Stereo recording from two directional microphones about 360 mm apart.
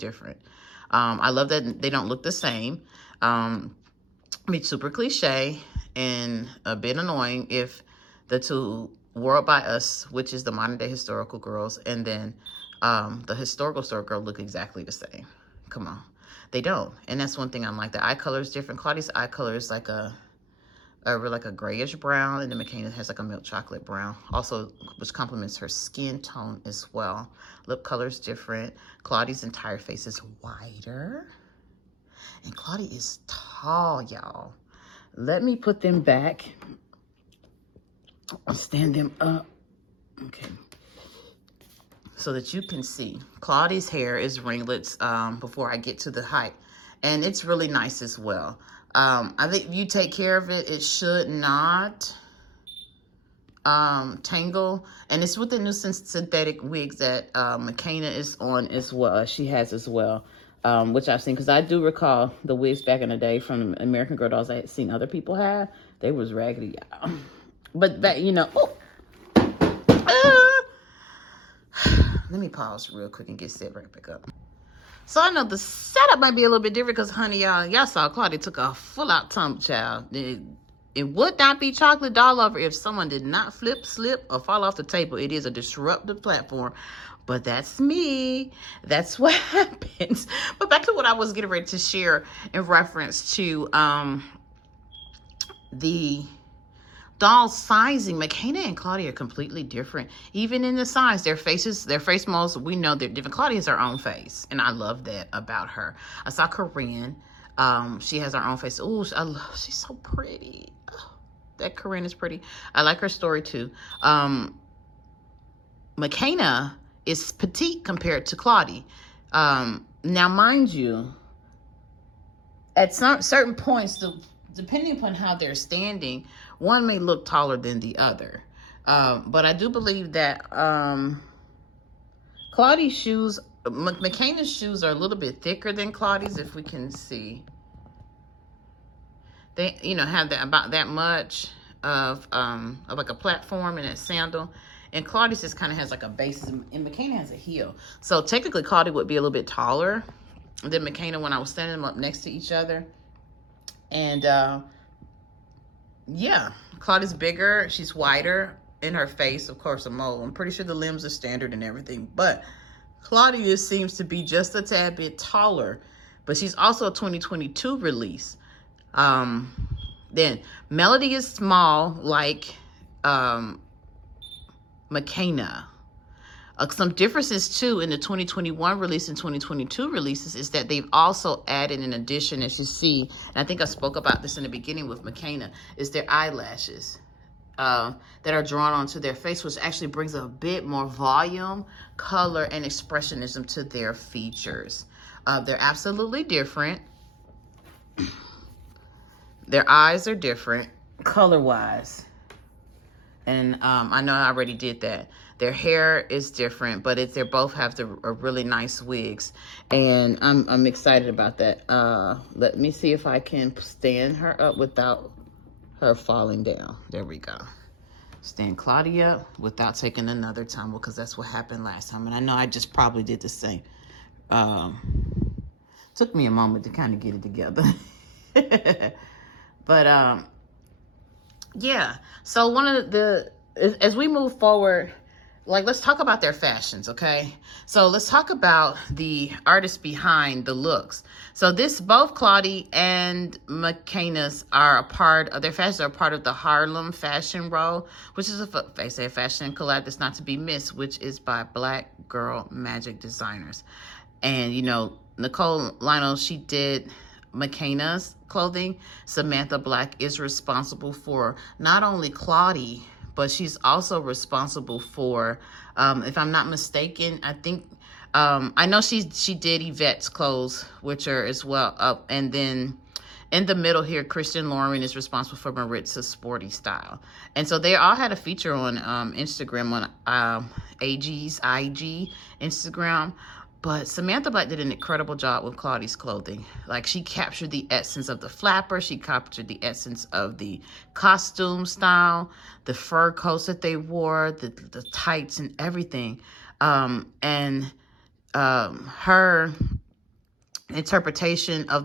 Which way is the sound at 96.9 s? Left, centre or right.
Centre.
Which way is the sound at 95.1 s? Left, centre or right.
Centre.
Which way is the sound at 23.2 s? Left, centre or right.
Centre.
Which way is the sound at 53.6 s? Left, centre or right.
Centre.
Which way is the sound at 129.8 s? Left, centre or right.
Centre.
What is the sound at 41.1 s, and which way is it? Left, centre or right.
Writing, centre.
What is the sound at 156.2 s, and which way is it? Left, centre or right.
Speech, centre.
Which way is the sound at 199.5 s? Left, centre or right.
Centre.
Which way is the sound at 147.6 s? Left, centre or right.
Centre.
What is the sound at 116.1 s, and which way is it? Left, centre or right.
Speech, centre.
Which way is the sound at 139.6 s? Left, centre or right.
Centre.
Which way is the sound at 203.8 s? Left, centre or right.
Centre.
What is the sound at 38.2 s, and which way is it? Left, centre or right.
Speech, centre.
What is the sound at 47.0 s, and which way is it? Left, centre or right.
Speech, centre.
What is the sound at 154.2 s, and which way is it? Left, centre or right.
Speech, right.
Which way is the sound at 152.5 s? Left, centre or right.
Right.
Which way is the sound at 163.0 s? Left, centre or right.
Centre.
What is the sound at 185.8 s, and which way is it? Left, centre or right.
Speech, centre.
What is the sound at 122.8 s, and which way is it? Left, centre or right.
Speech, centre.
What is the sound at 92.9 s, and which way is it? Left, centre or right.
A woman's voice, centre.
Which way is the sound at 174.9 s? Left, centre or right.
Centre.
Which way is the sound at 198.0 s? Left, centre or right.
Centre.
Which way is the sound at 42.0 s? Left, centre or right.
Centre.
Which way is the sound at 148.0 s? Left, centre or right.
Centre.